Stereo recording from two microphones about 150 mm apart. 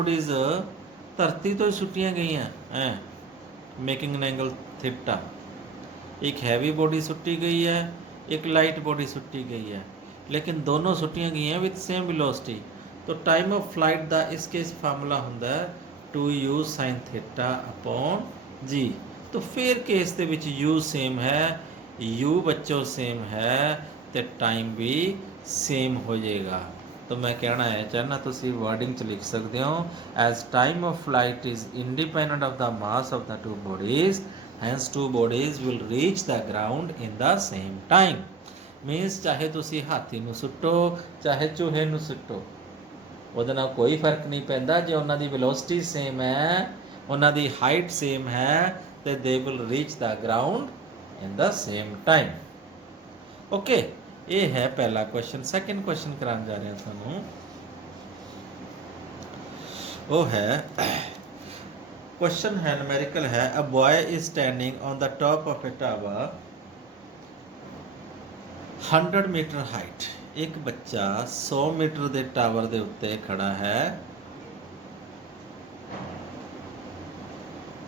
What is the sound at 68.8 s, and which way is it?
Speech, 50° right (ahead or behind).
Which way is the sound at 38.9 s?
55° right (ahead or behind).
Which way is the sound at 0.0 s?
40° right (ahead or behind).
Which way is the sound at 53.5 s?
40° right (ahead or behind).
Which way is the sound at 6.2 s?
50° right (ahead or behind).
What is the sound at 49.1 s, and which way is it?
Speech, 40° right (ahead or behind).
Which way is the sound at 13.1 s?
65° right (ahead or behind).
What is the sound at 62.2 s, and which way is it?
Speech, 65° right (ahead or behind).